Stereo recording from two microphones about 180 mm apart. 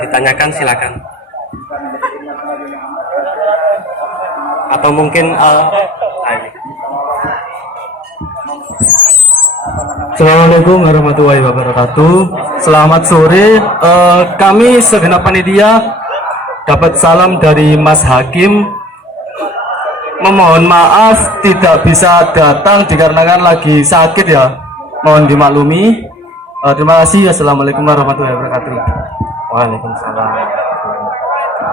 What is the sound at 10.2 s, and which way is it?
A man's voice, 35° left (ahead or behind).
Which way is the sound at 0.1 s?
50° left (ahead or behind).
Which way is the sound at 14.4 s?
Centre (ahead or behind).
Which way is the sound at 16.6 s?
Centre (ahead or behind).